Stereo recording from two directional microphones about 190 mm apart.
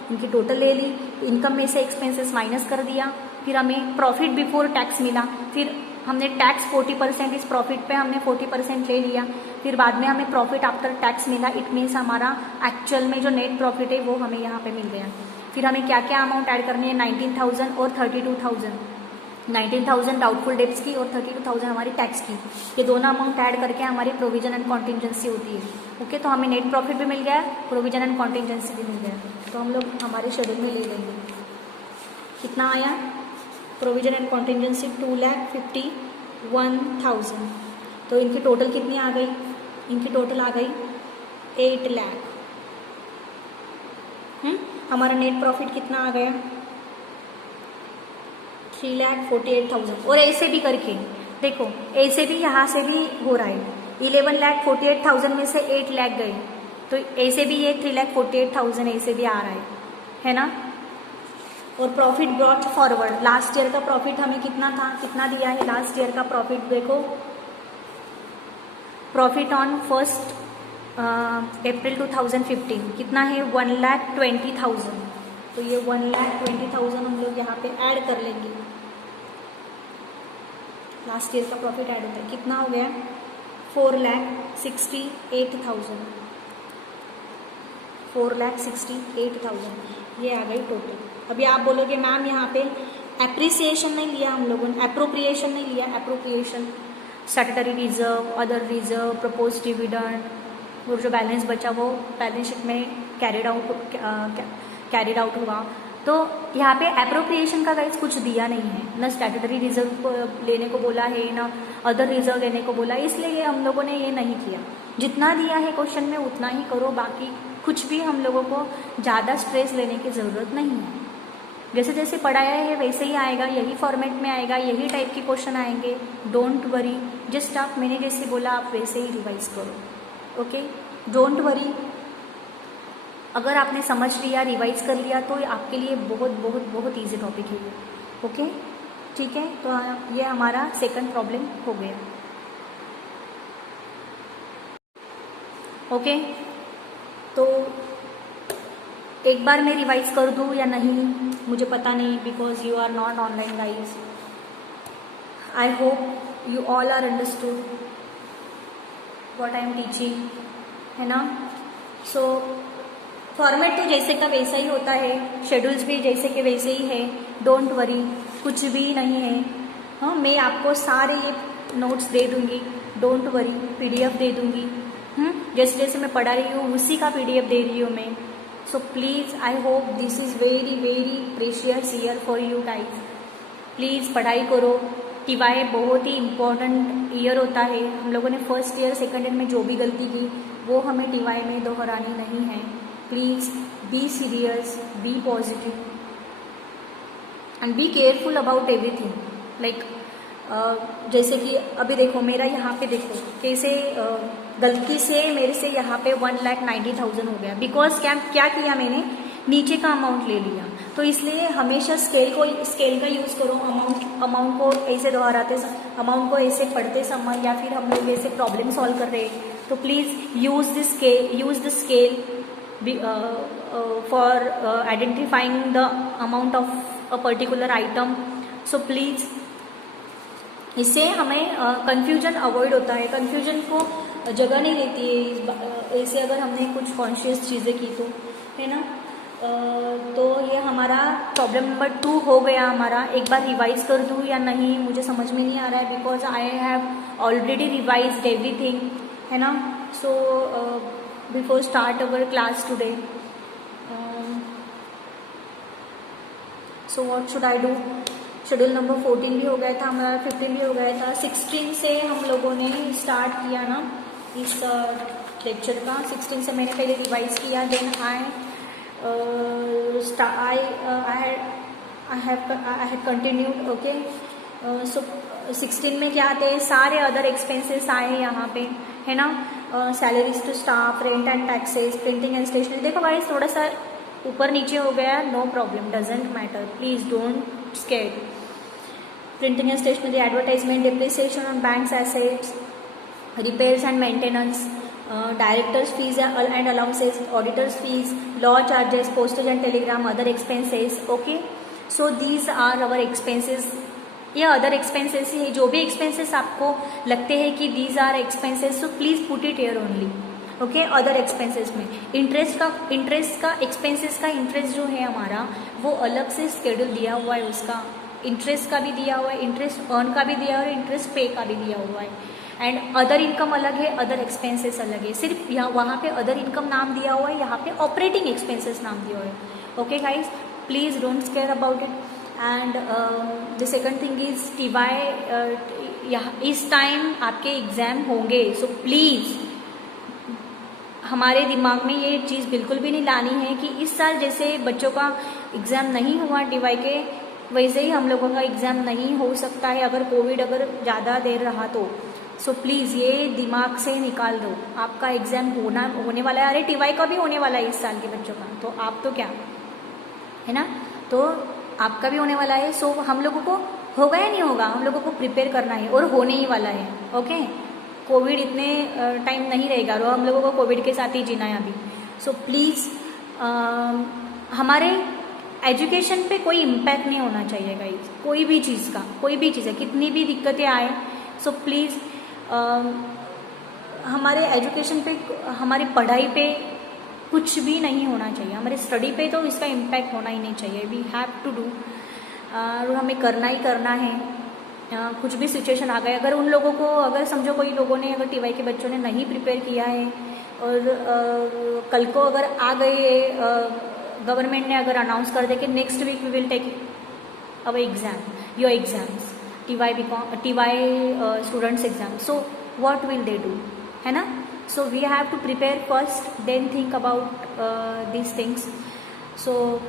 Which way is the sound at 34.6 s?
35° right (ahead or behind).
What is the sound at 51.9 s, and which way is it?
A woman's voice, 10° right (ahead or behind).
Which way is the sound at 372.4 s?
15° right (ahead or behind).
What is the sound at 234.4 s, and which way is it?
A woman's voice, 25° right (ahead or behind).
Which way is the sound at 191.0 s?
20° right (ahead or behind).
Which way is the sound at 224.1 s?
5° right (ahead or behind).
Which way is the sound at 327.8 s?
Centre (ahead or behind).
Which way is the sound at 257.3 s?
20° right (ahead or behind).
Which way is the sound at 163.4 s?
20° right (ahead or behind).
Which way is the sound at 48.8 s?
30° right (ahead or behind).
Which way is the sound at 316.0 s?
Centre (ahead or behind).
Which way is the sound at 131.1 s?
20° right (ahead or behind).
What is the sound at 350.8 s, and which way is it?
A woman's voice, 10° right (ahead or behind).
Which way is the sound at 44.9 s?
25° right (ahead or behind).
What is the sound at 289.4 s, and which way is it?
A woman's voice, 20° right (ahead or behind).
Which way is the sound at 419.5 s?
20° right (ahead or behind).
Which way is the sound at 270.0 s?
20° right (ahead or behind).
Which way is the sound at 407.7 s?
10° right (ahead or behind).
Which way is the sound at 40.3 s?
30° right (ahead or behind).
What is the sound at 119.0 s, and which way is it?
A woman's voice, 5° right (ahead or behind).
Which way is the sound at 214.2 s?
20° right (ahead or behind).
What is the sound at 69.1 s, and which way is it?
A woman's voice, 10° right (ahead or behind).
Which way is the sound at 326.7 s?
10° right (ahead or behind).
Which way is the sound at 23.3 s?
15° right (ahead or behind).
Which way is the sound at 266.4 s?
15° right (ahead or behind).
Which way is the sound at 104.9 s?
10° right (ahead or behind).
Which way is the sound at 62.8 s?
15° right (ahead or behind).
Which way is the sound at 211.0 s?
10° right (ahead or behind).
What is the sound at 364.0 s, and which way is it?
A woman's voice, 10° right (ahead or behind).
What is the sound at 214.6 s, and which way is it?
A woman's voice, 10° right (ahead or behind).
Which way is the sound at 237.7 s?
25° right (ahead or behind).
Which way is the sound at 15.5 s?
10° right (ahead or behind).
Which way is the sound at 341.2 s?
10° right (ahead or behind).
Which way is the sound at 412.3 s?
10° right (ahead or behind).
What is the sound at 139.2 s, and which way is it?
A woman's voice, 15° right (ahead or behind).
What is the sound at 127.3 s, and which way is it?
A woman's voice, 10° right (ahead or behind).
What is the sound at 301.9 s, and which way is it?
A woman's voice, 15° right (ahead or behind).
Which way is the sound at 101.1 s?
5° right (ahead or behind).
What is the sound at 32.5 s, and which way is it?
A woman's voice, 20° right (ahead or behind).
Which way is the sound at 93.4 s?
30° right (ahead or behind).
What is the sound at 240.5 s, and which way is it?
A woman's voice, 25° right (ahead or behind).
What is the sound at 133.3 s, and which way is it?
A woman's voice, 10° right (ahead or behind).